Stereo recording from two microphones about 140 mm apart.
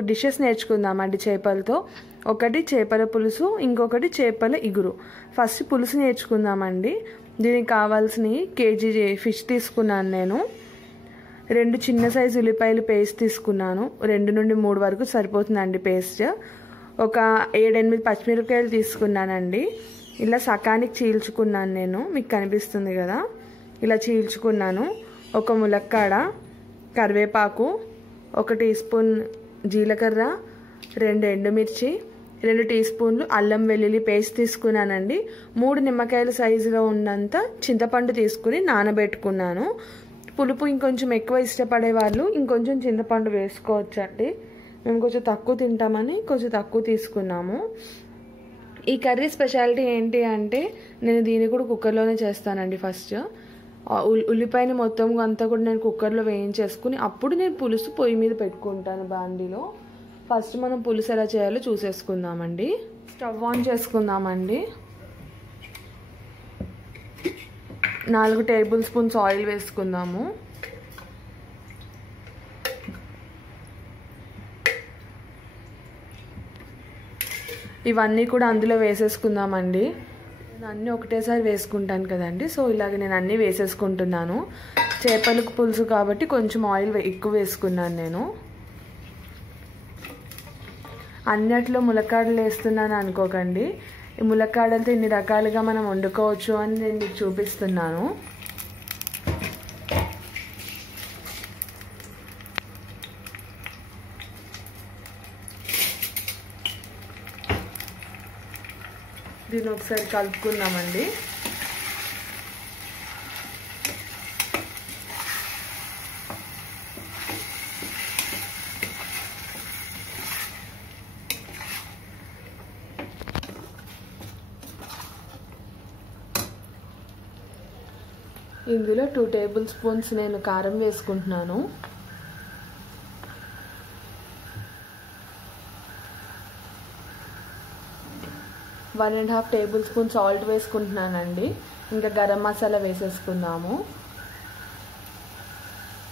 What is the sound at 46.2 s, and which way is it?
A woman's voice, 20° left (ahead or behind).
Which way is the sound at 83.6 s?
Centre (ahead or behind).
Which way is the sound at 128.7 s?
30° left (ahead or behind).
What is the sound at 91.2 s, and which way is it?
A woman's voice, 10° left (ahead or behind).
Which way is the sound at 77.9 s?
5° left (ahead or behind).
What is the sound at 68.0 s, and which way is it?
Speech, 10° right (ahead or behind).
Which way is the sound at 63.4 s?
10° right (ahead or behind).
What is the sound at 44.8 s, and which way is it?
A woman's voice, 25° left (ahead or behind).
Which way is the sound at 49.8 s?
10° right (ahead or behind).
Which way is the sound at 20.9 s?
15° left (ahead or behind).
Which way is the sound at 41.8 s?
15° left (ahead or behind).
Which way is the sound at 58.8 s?
25° left (ahead or behind).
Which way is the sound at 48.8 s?
5° left (ahead or behind).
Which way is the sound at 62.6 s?
5° left (ahead or behind).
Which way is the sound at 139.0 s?
35° left (ahead or behind).